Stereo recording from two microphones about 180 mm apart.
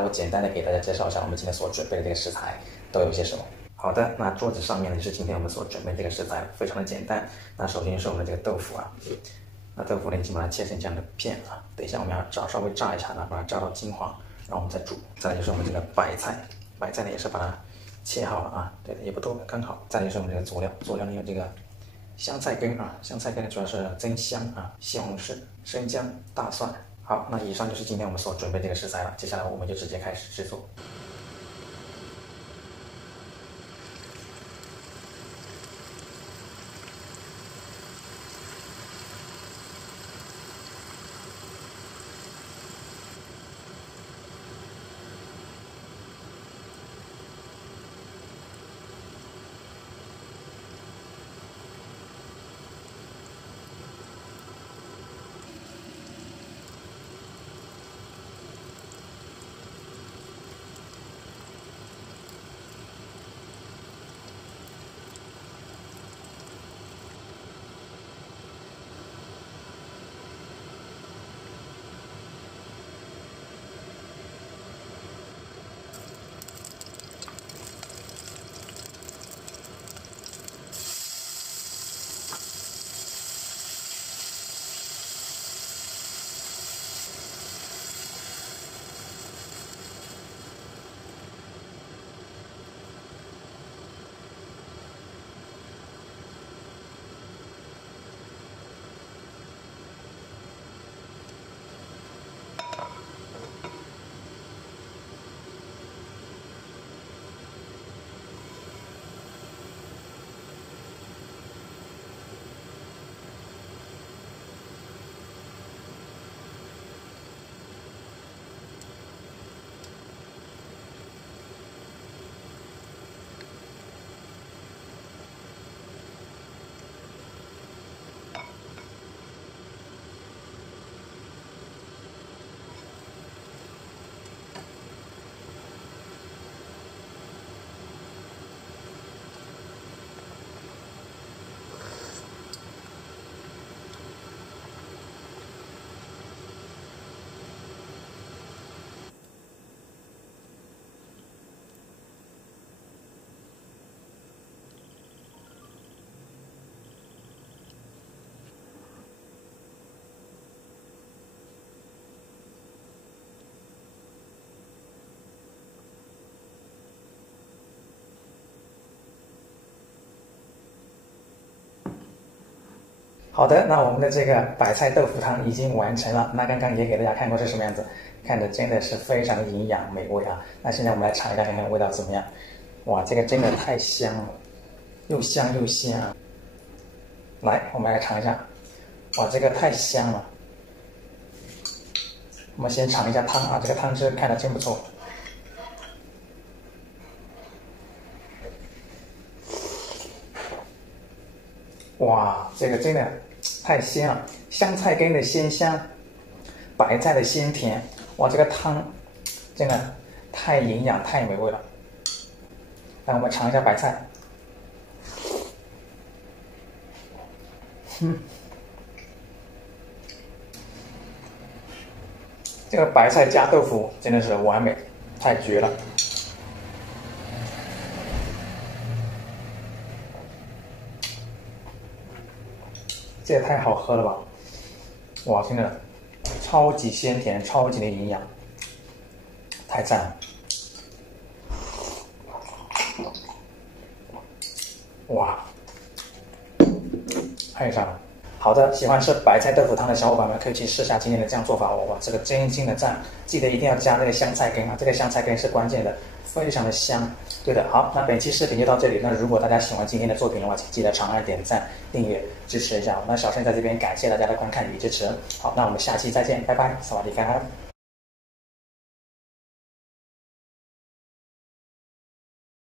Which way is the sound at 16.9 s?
5° left (ahead or behind).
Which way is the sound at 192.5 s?
20° left (ahead or behind).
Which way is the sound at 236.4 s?
20° left (ahead or behind).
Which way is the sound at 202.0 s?
20° left (ahead or behind).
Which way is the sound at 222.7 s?
20° left (ahead or behind).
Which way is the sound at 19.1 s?
5° left (ahead or behind).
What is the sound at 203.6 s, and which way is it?
Speech, 20° left (ahead or behind).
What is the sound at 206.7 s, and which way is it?
Speech, 25° left (ahead or behind).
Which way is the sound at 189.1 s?
25° left (ahead or behind).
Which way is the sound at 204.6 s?
20° left (ahead or behind).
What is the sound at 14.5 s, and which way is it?
Speech, centre (ahead or behind).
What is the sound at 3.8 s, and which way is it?
Speech, 5° left (ahead or behind).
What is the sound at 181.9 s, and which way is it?
Speech, 20° left (ahead or behind).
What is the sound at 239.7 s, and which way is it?
Speech, 20° left (ahead or behind).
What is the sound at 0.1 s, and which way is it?
Speech, 25° left (ahead or behind).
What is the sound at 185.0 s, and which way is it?
Speech, 25° left (ahead or behind).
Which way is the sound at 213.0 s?
25° left (ahead or behind).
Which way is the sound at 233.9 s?
20° left (ahead or behind).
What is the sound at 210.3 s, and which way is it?
Speech, 20° left (ahead or behind).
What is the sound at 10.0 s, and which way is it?
Speech, centre (ahead or behind).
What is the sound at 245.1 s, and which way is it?
Speech, 20° left (ahead or behind).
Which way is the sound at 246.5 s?
20° left (ahead or behind).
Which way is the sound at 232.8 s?
20° left (ahead or behind).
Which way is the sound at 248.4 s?
20° left (ahead or behind).